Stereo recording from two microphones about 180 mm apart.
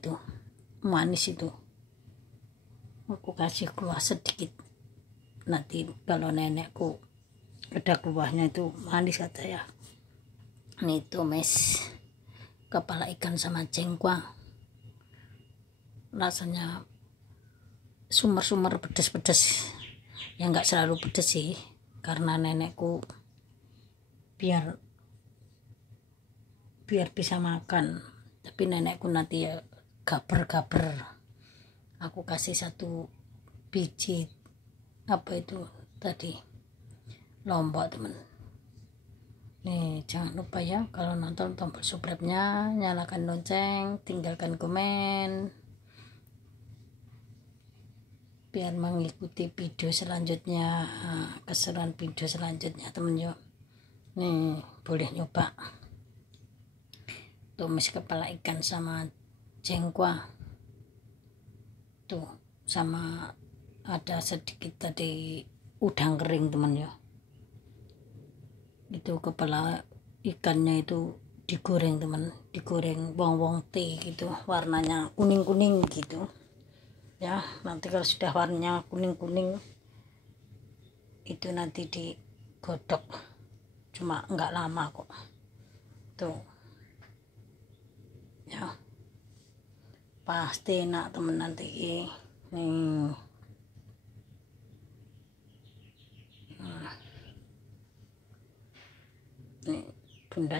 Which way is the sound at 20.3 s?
25° left (ahead or behind).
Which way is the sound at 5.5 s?
30° left (ahead or behind).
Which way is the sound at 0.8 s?
25° left (ahead or behind).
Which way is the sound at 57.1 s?
30° left (ahead or behind).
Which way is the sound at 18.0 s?
25° left (ahead or behind).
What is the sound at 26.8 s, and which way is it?
Speech, 40° left (ahead or behind).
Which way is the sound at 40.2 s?
25° left (ahead or behind).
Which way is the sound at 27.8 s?
30° left (ahead or behind).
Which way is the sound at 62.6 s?
30° left (ahead or behind).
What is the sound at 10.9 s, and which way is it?
Speech, 25° left (ahead or behind).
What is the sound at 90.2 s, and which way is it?
A woman's voice, 15° left (ahead or behind).